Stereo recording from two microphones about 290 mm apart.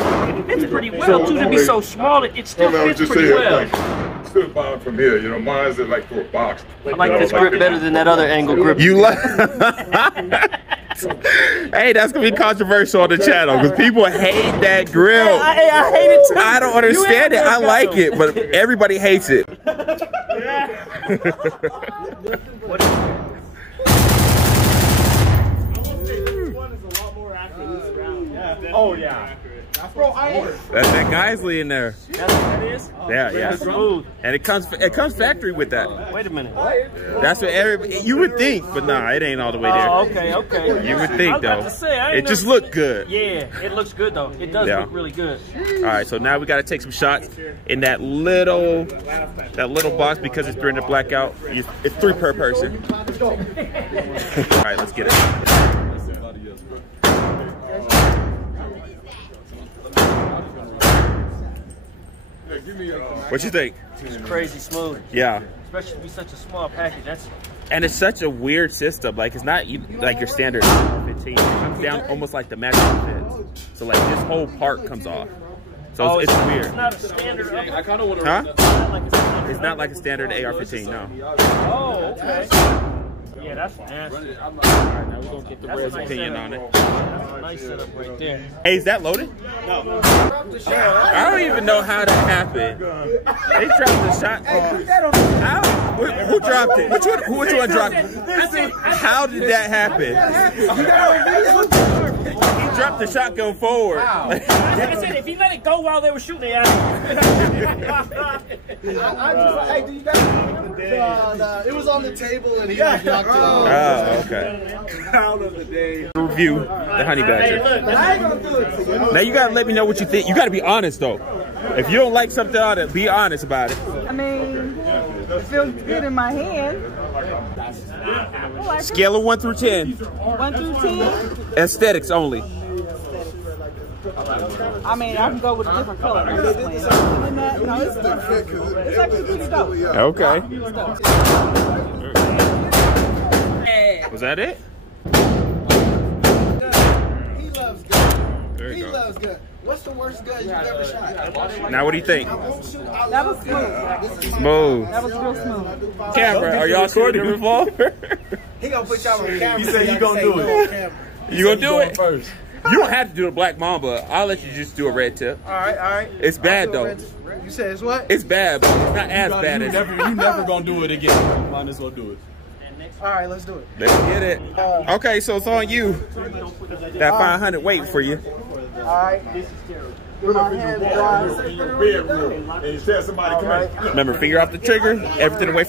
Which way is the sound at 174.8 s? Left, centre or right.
Centre.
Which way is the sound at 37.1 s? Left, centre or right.
Centre.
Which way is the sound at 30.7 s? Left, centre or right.
Centre.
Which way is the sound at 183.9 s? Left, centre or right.
Left.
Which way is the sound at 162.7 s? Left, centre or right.
Centre.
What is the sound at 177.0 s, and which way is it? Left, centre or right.
A man's voice, centre.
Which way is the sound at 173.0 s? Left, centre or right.
Centre.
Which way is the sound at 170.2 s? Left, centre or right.
Centre.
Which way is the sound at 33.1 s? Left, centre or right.
Centre.